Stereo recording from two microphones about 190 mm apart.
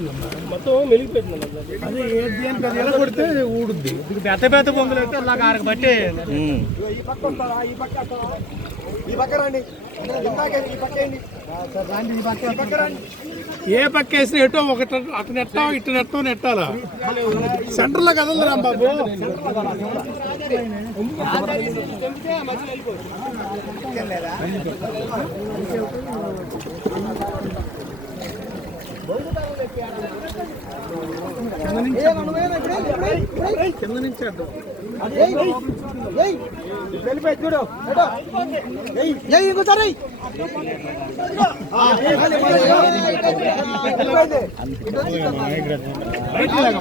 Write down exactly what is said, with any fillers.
మొత్తం మెలిగిపోయింది అదే ఏంటి అది ఎలా కొడితే ఊడుద్ది పెద్ద పెద్ద బొంగులు అయితే అలా ఆరకు బట్టి ఈ పక్క వస్తారా ఈ పక్క ఈ పక్క రండి ఈ పక్క రండి ఈ పక్క ఈ పక్క రండి ఏ పక్క వేసిన ఎటో ఒకటి అటు నెట్టో ఇటు నెట్టో నెట్టాలా సెంటర్లో కదలదు రాంబాబు కింద నుంచి చూడు ఇంకోసారి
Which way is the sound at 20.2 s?
50° left (ahead or behind).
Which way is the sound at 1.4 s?
10° left (ahead or behind).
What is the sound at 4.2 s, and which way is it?
Speech, 65° left (ahead or behind).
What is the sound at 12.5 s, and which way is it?
A man's voice, 40° left (ahead or behind).